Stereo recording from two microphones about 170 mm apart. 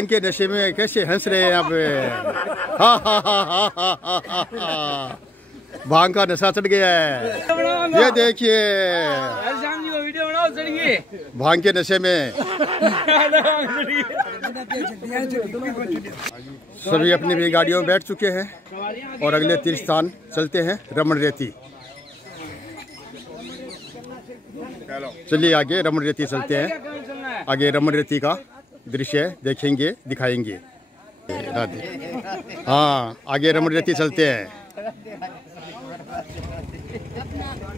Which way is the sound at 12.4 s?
35° right (ahead or behind).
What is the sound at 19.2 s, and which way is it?
A man's voice, 10° left (ahead or behind).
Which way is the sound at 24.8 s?
5° right (ahead or behind).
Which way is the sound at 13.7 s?
45° right (ahead or behind).